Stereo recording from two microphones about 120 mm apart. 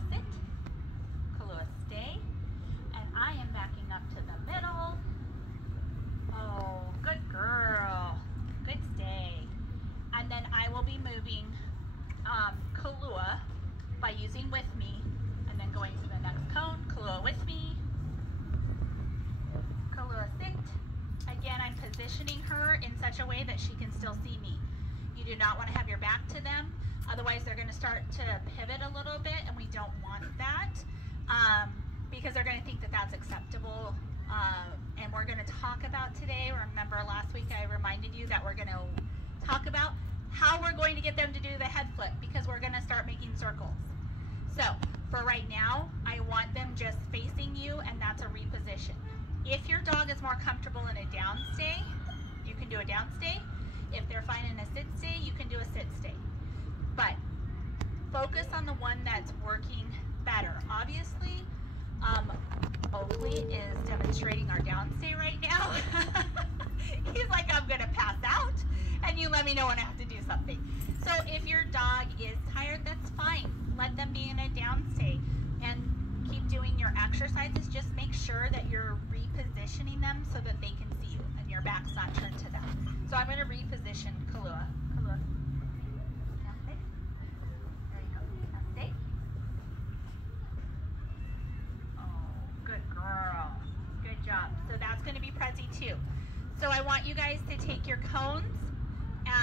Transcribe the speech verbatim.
sit, Kahlua stay, and I am backing up to the middle. Oh, good girl, good stay. And then I will be moving um, Kahlua by using with me, and then going to the next cone, Kahlua with me, Kahlua sit. Again, I'm positioning her in such a way that she can still see me. You do not want to have your back to them, otherwise they're going to start to pivot a little bit, and we don't want that um, because they're going to think that that's acceptable. Um, and we're going to talk about today, remember last week I reminded you that we're going to talk about how we're going to get them to do the head flip, because we're going to start making circles. So for right now, I want them just facing you, and that's a reposition. If your dog is more comfortable in a down stay, you can do a down stay. If they're fine in a sit stay, you can do a sit stay. But focus on the one that's working better. Obviously, um, Oakley is demonstrating our down stay right now. He's like, I'm gonna pass out, and you let me know when I have to do something. So if your dog is tired, that's fine. Let them be in a down stay, and keep doing your exercises. Just make sure that you're repositioning them so that they can see you and your back's not turned to them. So I'm going to reposition Kahlua. Kahlua. Now stay. There you go. Now stay. Oh, good girl. Good job. So that's going to be Prezi too. So I want you guys to take your cones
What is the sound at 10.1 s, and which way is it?
Vehicle, 50° left (ahead or behind).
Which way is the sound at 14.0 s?
55° left (ahead or behind).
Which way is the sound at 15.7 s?
50° left (ahead or behind).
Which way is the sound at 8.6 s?
55° left (ahead or behind).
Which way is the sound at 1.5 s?
55° left (ahead or behind).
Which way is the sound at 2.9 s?
50° left (ahead or behind).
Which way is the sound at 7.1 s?
45° left (ahead or behind).